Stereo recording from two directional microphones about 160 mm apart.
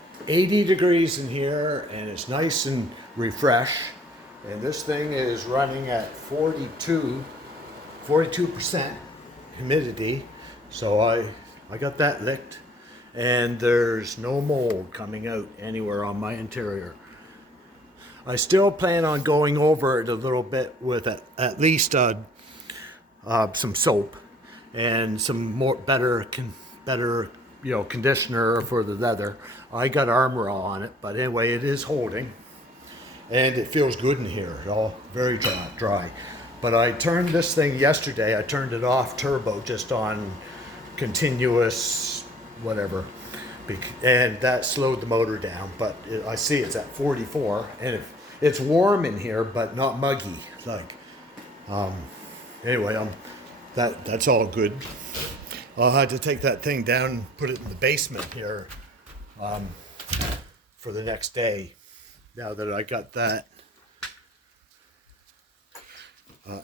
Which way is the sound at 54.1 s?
60° right (ahead or behind).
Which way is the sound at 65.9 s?
85° right.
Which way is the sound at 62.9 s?
90° right.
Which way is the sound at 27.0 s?
20° right (ahead or behind).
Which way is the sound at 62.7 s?
40° right (ahead or behind).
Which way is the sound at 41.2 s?
15° right (ahead or behind).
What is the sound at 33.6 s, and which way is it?
Speech, 30° right (ahead or behind).